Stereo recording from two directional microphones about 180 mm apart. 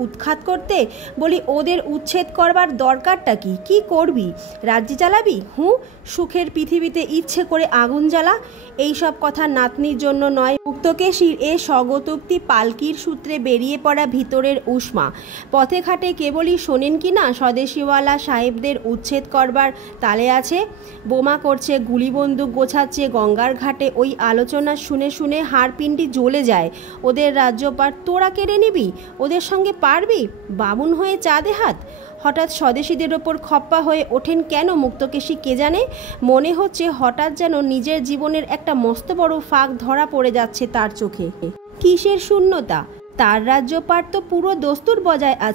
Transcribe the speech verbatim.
উৎখাত করতে। বলি ওদের উচ্ছেদ করবার দরকারটা কি? কি করবি? রাজ্য চালাবি? হুঁ, সুখের পৃথিবীতে ইচ্ছে করে আগুন জ্বালা। এইসব কথা নাতনির জন্য নয়। মুক্তকেশীর এ স্বগতোক্তি পালকির সূত্রে বেরিয়ে পড়া ভিতরের উষ্মা। পথে ঘাটে কেবলই শোনেন কি না স্বদেশীওয়ালা সাহেবদের উচ্ছেদ করবার তালে আছে, বোমা করছে, গুলি বন্দুক গোছাচ্ছে। গঙ্গার ঘাটে ওই আলোচনা শুনে শুনে হাড়পিণ্ডি জ্বলে যায়। ওদের রাজ্যপাট তোরা কেড়ে নিবি? ওদের সঙ্গে পারবি? বামুন হয়ে চাঁদে হাত। হঠাৎ স্বদেশীদের ওপর খপ্পা হয়ে ওঠেন কেন মুক্তকেশী কে জানে। মনে হচ্ছে হঠাৎ যেন নিজের জীবনের একটা মস্ত বড় ফাঁক ধরা পড়ে যাচ্ছে তার চোখে। কিসের শূন্যতা? তার রাজ্যপাট তো পুরো দস্তুর বজায় আছে।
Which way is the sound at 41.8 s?
35° right (ahead or behind).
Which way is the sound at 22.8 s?
40° right (ahead or behind).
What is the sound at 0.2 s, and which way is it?
A woman's voice, 40° right (ahead or behind).